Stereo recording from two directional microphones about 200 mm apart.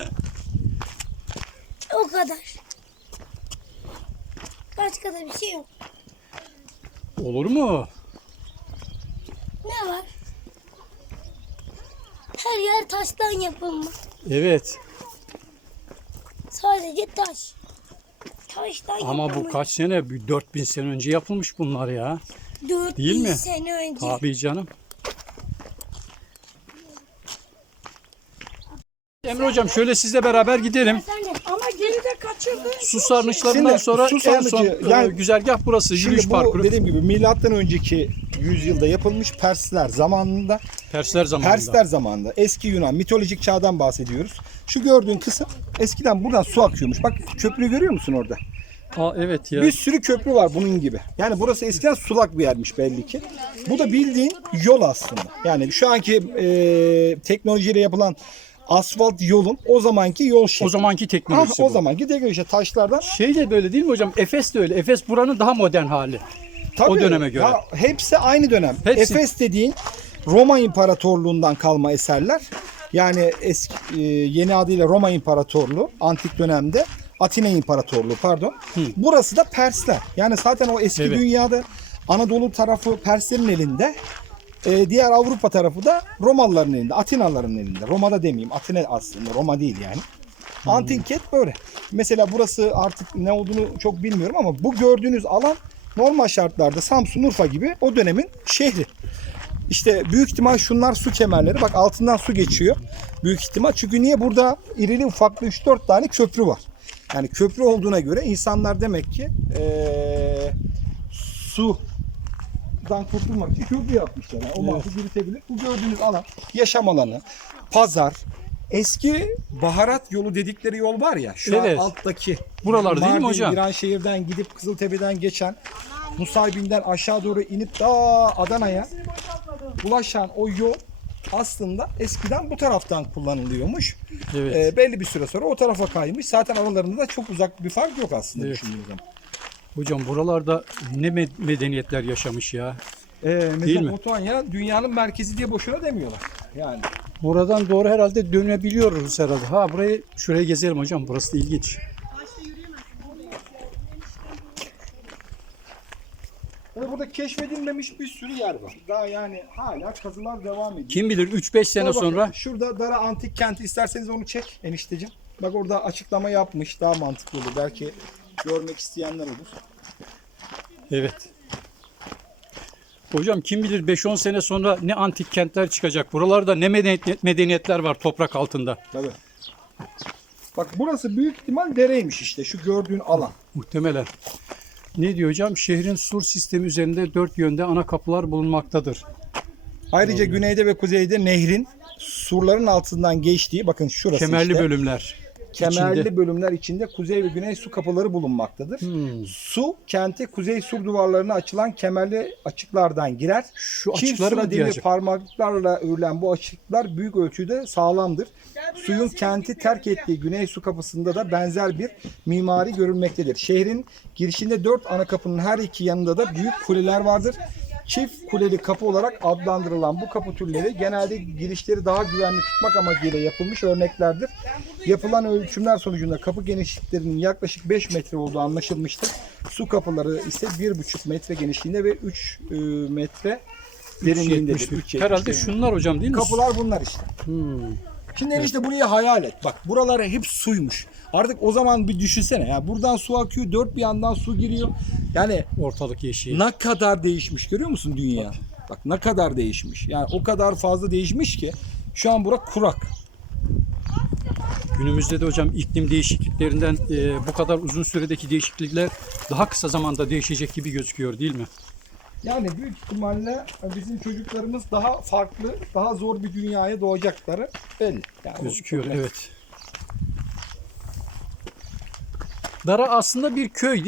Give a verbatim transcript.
O kadar. Başka da bir şey yok. Olur mu? Ne var? Her yer taştan yapılma. Evet. Sadece taş. Taştan Ama yapılmış. Bu kaç sene? dört bin sene önce yapılmış bunlar ya. dört bin Değil mi? sene önce. Tabii canım. Emre hocam şöyle sizle beraber gidelim. Ama geride kaçırdı. Su sarnıçlarından sonra su sarnıcı, en son yani, güzergah burası. Yürüyüş bu, parkuru. Dediğim gibi milattan önceki yüzyılda yapılmış Persler zamanında. Persler zamanında. Persler zamanında. Eski Yunan mitolojik çağdan bahsediyoruz. Şu gördüğün kısım eskiden buradan su akıyormuş. Bak köprü görüyor musun orada? Aa, evet ya. Bir sürü köprü var bunun gibi. Yani burası eskiden sulak bir yermiş belli ki. Bu da bildiğin yol aslında. Yani şu anki e, teknolojiyle yapılan asfalt yolun o zamanki yol şekli. O zamanki teknolojisi. Ah, o bu. zamanki teknoloji taşlardan. Şey de böyle değil mi hocam? Efes de öyle. Efes buranın daha modern hali. Tabii, o döneme göre. Ya, hepsi aynı dönem. Hepsi. Efes dediğin Roma İmparatorluğundan kalma eserler. Yani eski e, yeni adıyla Roma İmparatorluğu antik dönemde Atina İmparatorluğu pardon. Hı. Burası da Persler. Yani zaten o eski evet. dünyada Anadolu tarafı Perslerin elinde. Ee, diğer Avrupa tarafı da Romalıların elinde, Atinalıların elinde. Roma'da demeyeyim, Atina aslında, Roma değil yani. Hmm. Antik kent böyle. Mesela burası artık ne olduğunu çok bilmiyorum ama bu gördüğünüz alan normal şartlarda Samsun, Urfa gibi o dönemin şehri. İşte büyük ihtimal şunlar su kemerleri. Bak altından su geçiyor. Büyük ihtimal. Çünkü niye? Burada irili ufaklı üç dört tane köprü var. Yani köprü olduğuna göre insanlar demek ki ee, su kurtulmak için köprü yapmışlar. Yani o evet. mantık yürütebilir. Bu gördüğünüz alan yaşam alanı, pazar, eski baharat yolu dedikleri yol var ya şu evet. an alttaki. Buralar değil mi hocam? Viranşehir'den gidip Kızıltepe'den geçen Nusaybin'den aşağı doğru inip daha Adana'ya ulaşan o yol aslında eskiden bu taraftan kullanılıyormuş. Evet. Ee, belli bir süre sonra o tarafa kaymış. Zaten aralarında da çok uzak bir fark yok aslında evet. düşünüyorum. Hocam buralarda ne medeniyetler yaşamış ya. Ee, Mezopotamya dünyanın merkezi diye boşuna demiyorlar. Yani. Buradan doğru herhalde dönebiliyoruz herhalde. Ha burayı şuraya gezelim hocam. Burası da ilginç. Yani burada keşfedilmemiş bir sürü yer var. Daha yani hala kazılar devam ediyor. Kim bilir üç beş sene bakın, sonra. Şurada Dara Antik Kenti isterseniz onu çek enişteciğim. Bak orada açıklama yapmış. Daha mantıklı olur. Belki görmek isteyenler olur. Evet. Hocam kim bilir beş on sene sonra ne antik kentler çıkacak. Buralarda ne medeniyetler var toprak altında. Tabii. Bak burası büyük ihtimal dereymiş işte şu gördüğün alan. Muhtemelen. Ne diyor hocam? Şehrin sur sistemi üzerinde dört yönde ana kapılar bulunmaktadır. Ayrıca Doğru. güneyde ve kuzeyde nehrin surların altından geçtiği bakın şurası kemerli işte. bölümler. Kemerli içinde. bölümler içinde kuzey ve güney su kapıları bulunmaktadır. Hmm. Su kente kuzey sur duvarlarına açılan kemerli açıklardan girer. Şu açıkları demir parmaklarla örülen bu açıklar büyük ölçüde sağlamdır. Suyun kenti terk ettiği güney su kapısında da benzer bir mimari görülmektedir. Şehrin girişinde dört ana kapının her iki yanında da büyük kuleler vardır. Çift kuleli kapı olarak adlandırılan bu kapı türleri genelde girişleri daha güvenli tutmak amacıyla yapılmış örneklerdir. Yapılan ölçümler sonucunda kapı genişliklerinin yaklaşık beş metre olduğu anlaşılmıştır. Su kapıları ise bir buçuk metre genişliğinde ve üç metre derinliğindedir. Herhalde şunlar hocam değil mi? Kapılar bunlar işte. Hmm. Şimdi evet. işte burayı hayal et. Bak buralara hep suymuş. Artık o zaman bir düşünsene. Ya buradan su akıyor, dört bir yandan su giriyor. Yani ortalık yeşil. Ne kadar değişmiş görüyor musun dünya? Bak. Bak ne kadar değişmiş. Yani o kadar fazla değişmiş ki şu an bura kurak. Günümüzde de hocam iklim değişikliklerinden e, bu kadar uzun süredeki değişiklikler daha kısa zamanda değişecek gibi gözüküyor değil mi? Yani büyük ihtimalle bizim çocuklarımız daha farklı, daha zor bir dünyaya doğacakları belli. Yani gözüküyor evet. Dara aslında bir köy.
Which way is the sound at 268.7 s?
5° left (ahead or behind).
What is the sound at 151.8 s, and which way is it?
Run, 35° right (ahead or behind).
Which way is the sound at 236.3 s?
20° left (ahead or behind).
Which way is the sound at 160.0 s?
25° left (ahead or behind).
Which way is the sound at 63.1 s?
10° right (ahead or behind).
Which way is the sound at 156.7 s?
10° left (ahead or behind).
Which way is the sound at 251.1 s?
35° left (ahead or behind).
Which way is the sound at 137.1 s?
40° left (ahead or behind).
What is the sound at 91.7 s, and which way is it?
Speech, 25° right (ahead or behind).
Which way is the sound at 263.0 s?
55° left (ahead or behind).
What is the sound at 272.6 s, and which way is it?
Speech, 10° left (ahead or behind).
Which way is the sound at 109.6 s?
5° right (ahead or behind).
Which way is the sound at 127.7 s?
30° left (ahead or behind).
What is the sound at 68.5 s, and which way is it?
Speech, 40° right (ahead or behind).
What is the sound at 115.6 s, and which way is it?
Speech, 30° right (ahead or behind).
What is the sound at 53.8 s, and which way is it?
Speech, 30° right (ahead or behind).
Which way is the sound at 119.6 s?
55° left (ahead or behind).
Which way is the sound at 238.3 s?
25° left (ahead or behind).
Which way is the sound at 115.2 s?
50° right (ahead or behind).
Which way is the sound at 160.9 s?
10° left (ahead or behind).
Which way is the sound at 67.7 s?
45° right (ahead or behind).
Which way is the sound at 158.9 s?
55° left (ahead or behind).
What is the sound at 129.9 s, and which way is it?
Speech, 50° left (ahead or behind).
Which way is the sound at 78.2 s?
30° right (ahead or behind).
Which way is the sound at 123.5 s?
60° left (ahead or behind).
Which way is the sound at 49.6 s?
10° right (ahead or behind).